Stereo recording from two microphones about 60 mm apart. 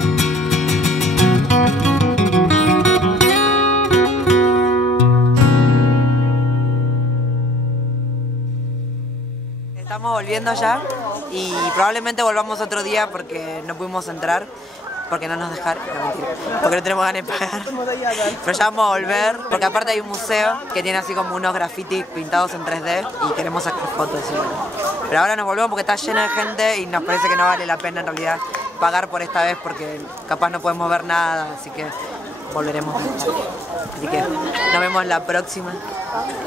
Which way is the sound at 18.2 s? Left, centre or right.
Centre.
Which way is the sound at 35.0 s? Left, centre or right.
Centre.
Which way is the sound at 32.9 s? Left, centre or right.
Right.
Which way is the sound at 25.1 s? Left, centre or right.
Centre.